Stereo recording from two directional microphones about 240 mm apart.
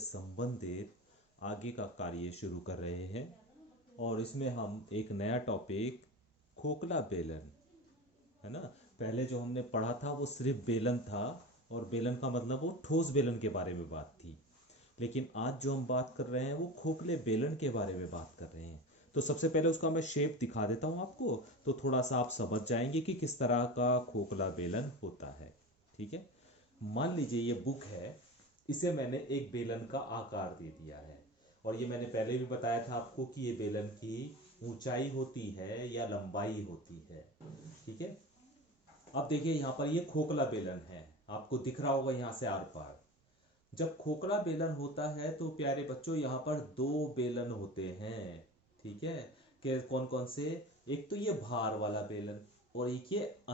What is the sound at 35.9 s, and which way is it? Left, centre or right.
Speech, centre.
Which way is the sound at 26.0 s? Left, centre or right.
Left.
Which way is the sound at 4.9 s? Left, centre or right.
Left.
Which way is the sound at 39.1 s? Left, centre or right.
Left.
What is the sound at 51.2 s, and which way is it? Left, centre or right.
Speech, left.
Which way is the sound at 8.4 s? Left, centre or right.
Left.